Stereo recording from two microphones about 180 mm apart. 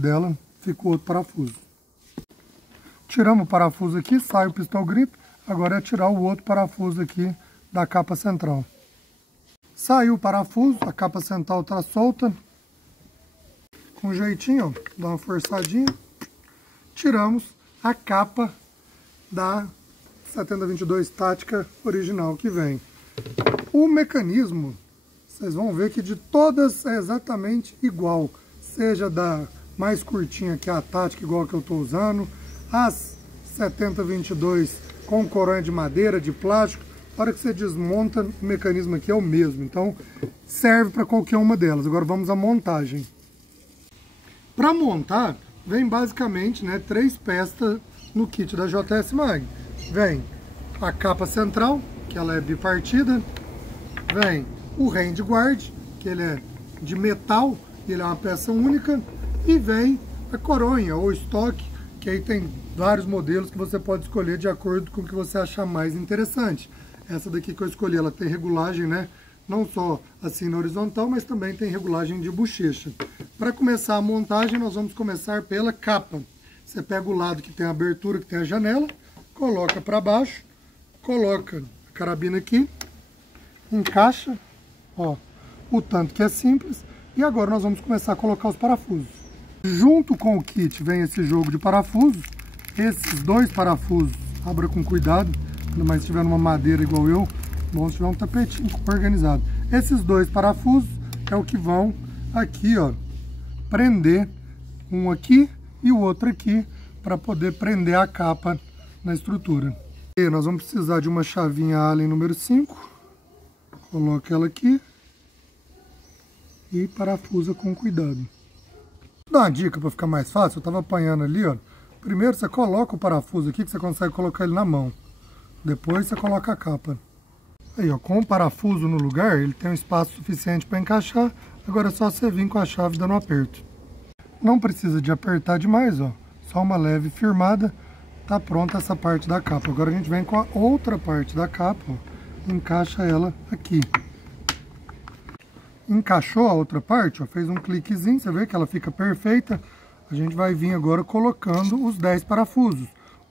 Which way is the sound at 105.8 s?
15° right (ahead or behind).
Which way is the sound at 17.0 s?
5° right (ahead or behind).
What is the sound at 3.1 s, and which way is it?
Speech, 10° right (ahead or behind).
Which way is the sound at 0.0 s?
20° right (ahead or behind).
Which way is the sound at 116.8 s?
5° left (ahead or behind).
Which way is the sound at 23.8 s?
10° right (ahead or behind).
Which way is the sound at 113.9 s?
Centre (ahead or behind).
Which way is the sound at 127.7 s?
10° left (ahead or behind).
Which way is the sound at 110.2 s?
Centre (ahead or behind).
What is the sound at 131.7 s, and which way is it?
Speech, centre (ahead or behind).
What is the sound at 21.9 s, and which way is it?
Speech, 5° right (ahead or behind).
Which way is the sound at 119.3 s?
15° right (ahead or behind).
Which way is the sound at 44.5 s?
5° right (ahead or behind).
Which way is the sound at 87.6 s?
10° right (ahead or behind).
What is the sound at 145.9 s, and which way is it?
Speech, 10° left (ahead or behind).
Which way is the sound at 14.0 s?
5° right (ahead or behind).